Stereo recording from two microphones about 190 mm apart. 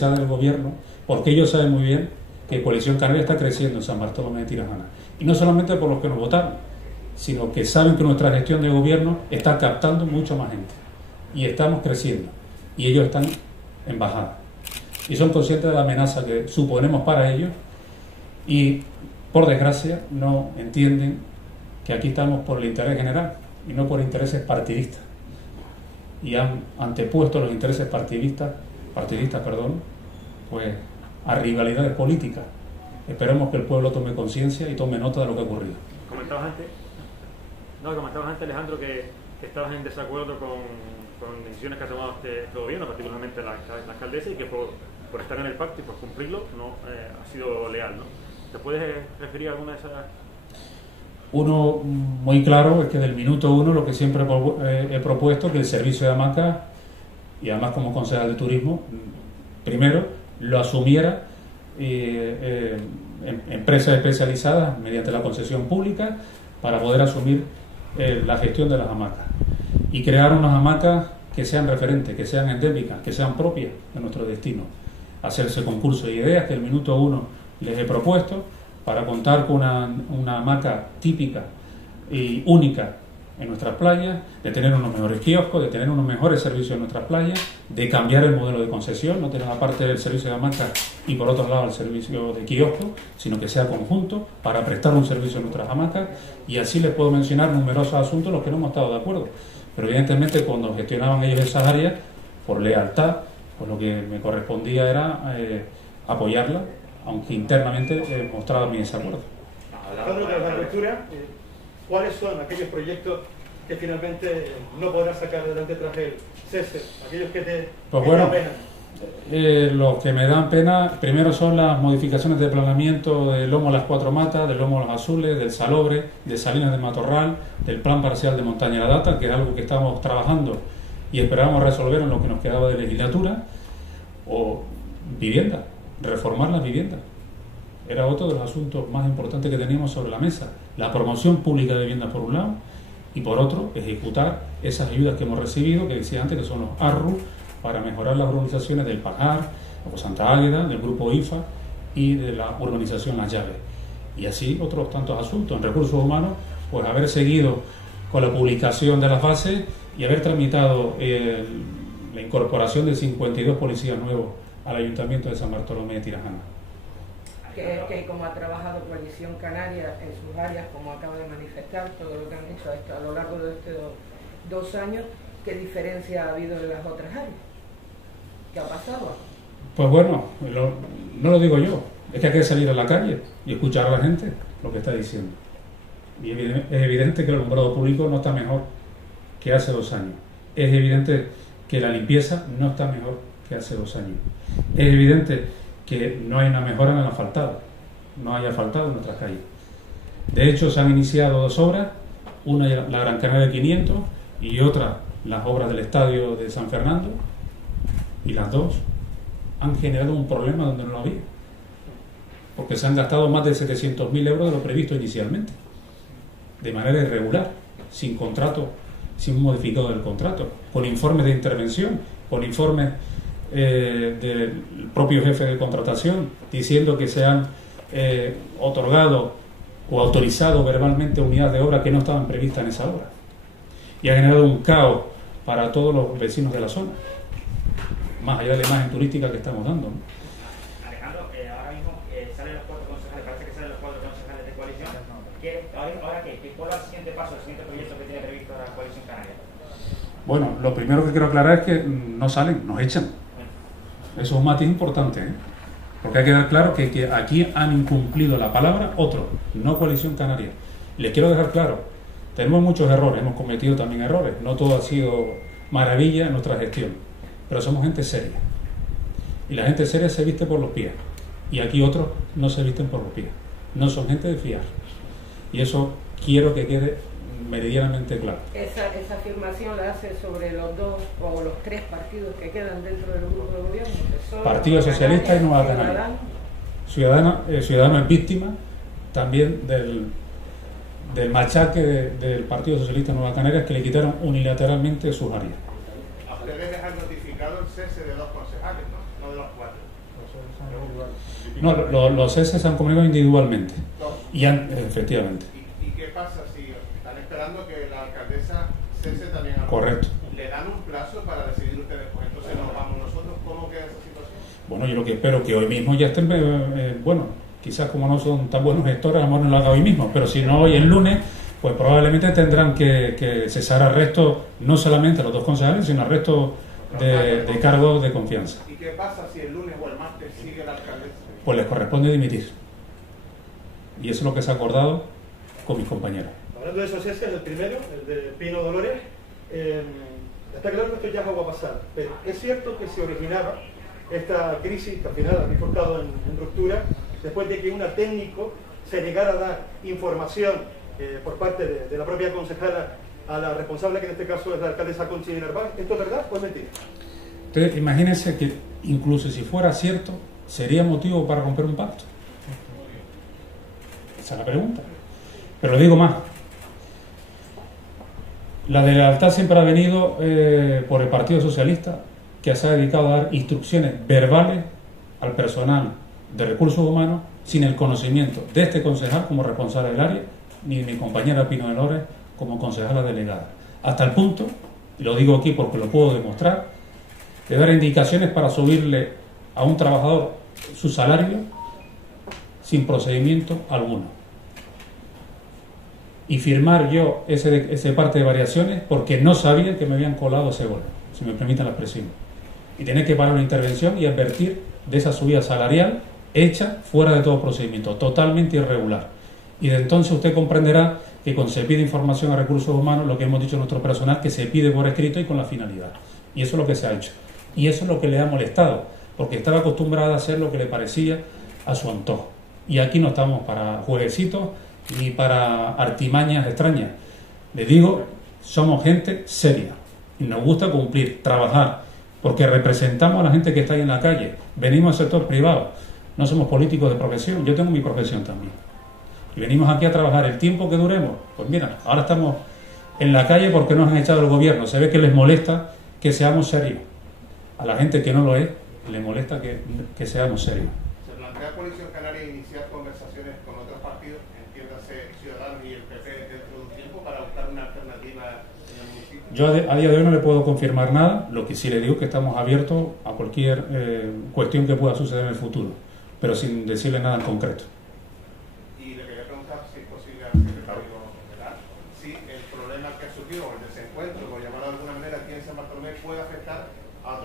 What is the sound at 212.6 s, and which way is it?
Speech, 35° left (ahead or behind).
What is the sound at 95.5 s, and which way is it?
Speech, 30° left (ahead or behind).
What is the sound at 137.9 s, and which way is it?
Speech, 35° left (ahead or behind).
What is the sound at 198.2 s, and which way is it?
Speech, 30° left (ahead or behind).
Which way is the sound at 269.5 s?
35° left (ahead or behind).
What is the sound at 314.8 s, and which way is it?
Speech, 35° left (ahead or behind).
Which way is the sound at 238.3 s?
35° left (ahead or behind).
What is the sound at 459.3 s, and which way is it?
Speech, 40° left (ahead or behind).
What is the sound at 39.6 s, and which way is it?
Speech, 25° right (ahead or behind).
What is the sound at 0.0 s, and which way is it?
Speech, 30° left (ahead or behind).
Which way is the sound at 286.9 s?
35° left (ahead or behind).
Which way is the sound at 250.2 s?
20° left (ahead or behind).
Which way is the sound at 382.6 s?
35° left (ahead or behind).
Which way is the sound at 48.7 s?
25° right (ahead or behind).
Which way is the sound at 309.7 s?
35° left (ahead or behind).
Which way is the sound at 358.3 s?
45° left (ahead or behind).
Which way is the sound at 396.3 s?
35° left (ahead or behind).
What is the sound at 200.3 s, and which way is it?
Speech, 35° left (ahead or behind).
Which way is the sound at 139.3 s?
35° left (ahead or behind).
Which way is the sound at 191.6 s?
35° left (ahead or behind).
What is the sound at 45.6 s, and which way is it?
Speech, 25° right (ahead or behind).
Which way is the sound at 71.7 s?
30° left (ahead or behind).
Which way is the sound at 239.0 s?
35° left (ahead or behind).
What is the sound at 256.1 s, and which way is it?
A man's voice, 55° left (ahead or behind).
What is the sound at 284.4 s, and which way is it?
Speech, 35° left (ahead or behind).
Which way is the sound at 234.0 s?
35° left (ahead or behind).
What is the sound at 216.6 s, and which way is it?
Speech, 35° left (ahead or behind).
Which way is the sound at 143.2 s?
35° left (ahead or behind).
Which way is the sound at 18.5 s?
30° left (ahead or behind).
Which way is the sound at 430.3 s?
35° left (ahead or behind).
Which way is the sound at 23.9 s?
35° left (ahead or behind).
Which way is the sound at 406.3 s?
35° left (ahead or behind).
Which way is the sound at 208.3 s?
35° left (ahead or behind).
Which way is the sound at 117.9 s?
30° left (ahead or behind).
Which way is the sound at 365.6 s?
35° left (ahead or behind).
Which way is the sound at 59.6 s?
30° left (ahead or behind).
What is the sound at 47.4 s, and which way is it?
Speech, 25° right (ahead or behind).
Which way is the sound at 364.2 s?
35° left (ahead or behind).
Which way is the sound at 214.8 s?
35° left (ahead or behind).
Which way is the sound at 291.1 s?
35° left (ahead or behind).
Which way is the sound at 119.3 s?
30° left (ahead or behind).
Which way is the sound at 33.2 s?
35° left (ahead or behind).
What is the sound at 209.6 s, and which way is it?
Speech, 35° left (ahead or behind).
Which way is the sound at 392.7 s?
35° left (ahead or behind).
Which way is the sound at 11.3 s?
30° left (ahead or behind).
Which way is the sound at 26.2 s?
30° left (ahead or behind).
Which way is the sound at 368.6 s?
35° left (ahead or behind).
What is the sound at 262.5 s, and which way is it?
Speech, 35° left (ahead or behind).